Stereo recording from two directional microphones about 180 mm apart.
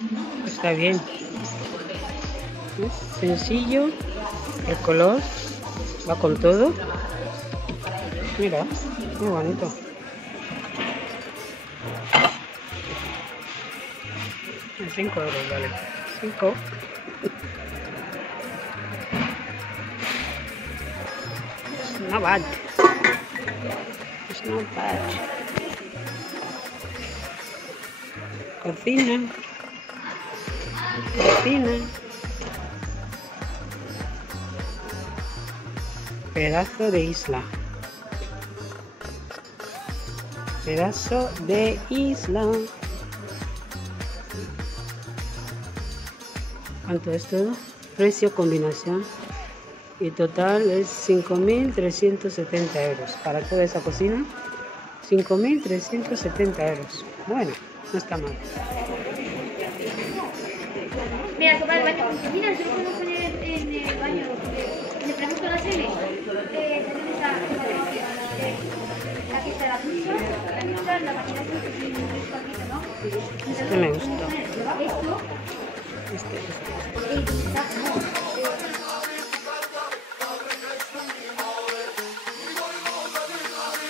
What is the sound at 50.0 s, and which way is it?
Speech, 5° right (ahead or behind).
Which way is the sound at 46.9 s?
Centre (ahead or behind).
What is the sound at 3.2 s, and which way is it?
Speech, 10° right (ahead or behind).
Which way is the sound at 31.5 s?
5° right (ahead or behind).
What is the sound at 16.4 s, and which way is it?
Speech, 5° right (ahead or behind).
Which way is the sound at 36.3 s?
5° right (ahead or behind).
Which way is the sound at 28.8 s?
Centre (ahead or behind).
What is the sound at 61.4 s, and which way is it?
A woman's voice, 80° right.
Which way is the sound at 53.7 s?
15° right (ahead or behind).